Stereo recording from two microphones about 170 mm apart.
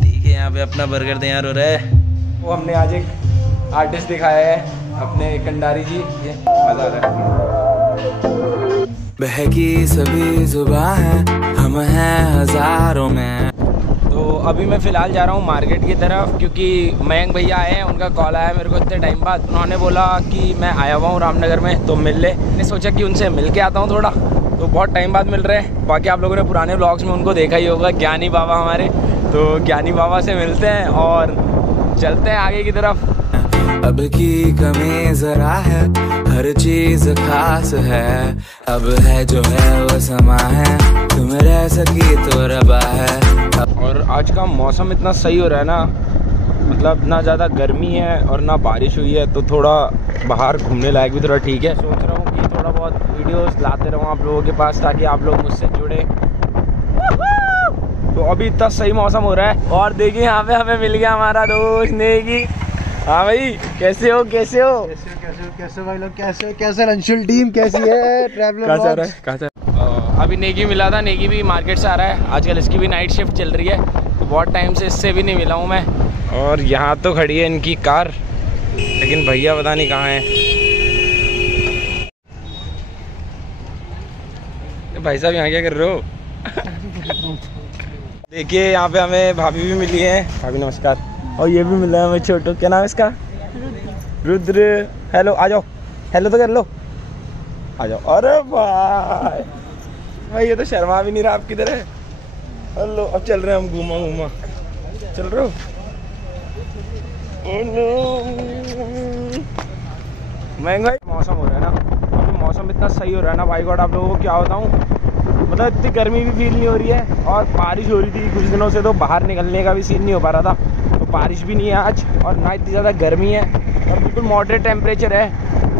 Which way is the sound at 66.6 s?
50° left (ahead or behind).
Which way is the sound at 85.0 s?
5° right (ahead or behind).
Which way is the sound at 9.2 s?
Centre (ahead or behind).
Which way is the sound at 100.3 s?
5° left (ahead or behind).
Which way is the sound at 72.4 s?
5° left (ahead or behind).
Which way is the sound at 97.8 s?
25° left (ahead or behind).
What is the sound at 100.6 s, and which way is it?
Speech, 15° right (ahead or behind).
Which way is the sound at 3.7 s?
Centre (ahead or behind).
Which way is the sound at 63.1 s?
5° left (ahead or behind).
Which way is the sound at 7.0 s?
Centre (ahead or behind).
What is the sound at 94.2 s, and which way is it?
A man's voice, 10° left (ahead or behind).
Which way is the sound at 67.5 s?
30° left (ahead or behind).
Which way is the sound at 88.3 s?
5° right (ahead or behind).